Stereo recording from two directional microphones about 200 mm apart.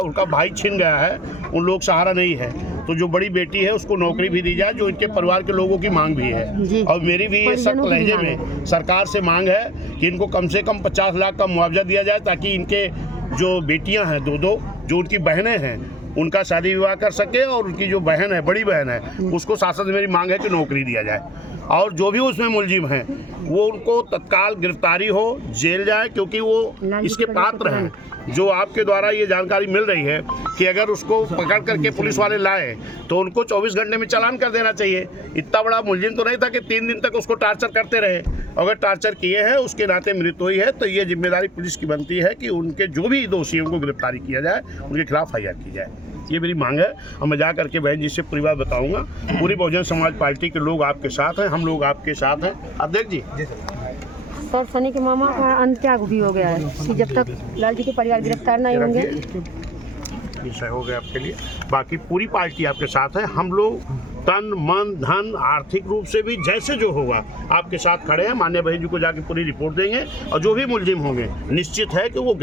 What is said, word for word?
उनका भाई छिन गया है, उन लोग सहारा नहीं है, तो जो बड़ी बेटी है उसको नौकरी भी दी जाए, जो इनके परिवार के लोगों की मांग भी है। और मेरी भी ये सख्त लहजे में सरकार से मांग है कि इनको कम से कम पचास लाख का मुआवजा दिया जाए, ताकि इनके जो बेटियां हैं दो दो जो उनकी बहनें हैं उनका शादी विवाह कर सके, और उनकी जो बहन है बड़ी बहन है उसको शासन से मेरी मांग है कि नौकरी दिया जाए, और जो भी उसमें मुलजिम हैं वो उनको तत्काल गिरफ्तारी हो, जेल जाए, क्योंकि वो इसके पात्र हैं। जो आपके द्वारा ये जानकारी मिल रही है कि अगर उसको पकड़ करके पुलिस वाले लाए तो उनको चौबीस घंटे में चालान कर देना चाहिए। इतना बड़ा मुलजिम तो नहीं था कि तीन दिन तक उसको टार्चर करते रहे। अगर टार्चर किए हैं उसके नाते मृत्यु हुई है तो ये जिम्मेदारी पुलिस की बनती है कि उनके जो भी दोषी हैं उनको गिरफ्तारी किया जाए, उनके खिलाफ एफ आई आर की जाए। ये मेरी मांग है, और मैं जा करके बहन जी से पूरी बात बताऊंगा। पूरी बहुजन समाज पार्टी के लोग आपके साथ हैं, हम लोग आपके साथ हैं। अध्यक्ष जी, सर सनी के मामा का अंत्यत्याग भी हो गया है कि जब तक लाल जी के परिवार गिरफ्तार नहीं होंगे, विषय हो गया आपके लिए। बाकी पूरी पार्टी आपके साथ है, हम लोग तन मन धन आर्थिक रूप से भी जैसे जो होगा आपके साथ खड़े हैं। माननीय बहन जी को जाके पूरी रिपोर्ट देंगे, और जो भी मुलजिम होंगे निश्चित है कि वो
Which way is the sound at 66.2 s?
50° left (ahead or behind).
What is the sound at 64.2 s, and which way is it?
Speech, 20° left (ahead or behind).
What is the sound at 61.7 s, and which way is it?
Speech, 15° left (ahead or behind).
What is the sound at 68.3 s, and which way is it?
Speech, 20° left (ahead or behind).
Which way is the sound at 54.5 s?
25° right (ahead or behind).